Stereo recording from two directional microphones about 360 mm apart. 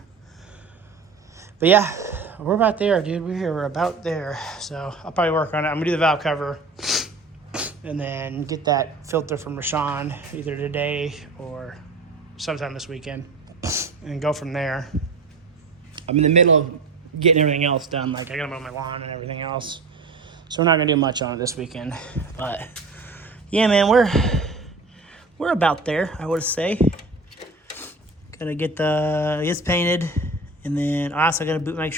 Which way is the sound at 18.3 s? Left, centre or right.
Centre.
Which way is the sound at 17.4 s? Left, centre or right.
Centre.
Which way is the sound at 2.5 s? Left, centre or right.
Centre.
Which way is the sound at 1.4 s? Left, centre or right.
Centre.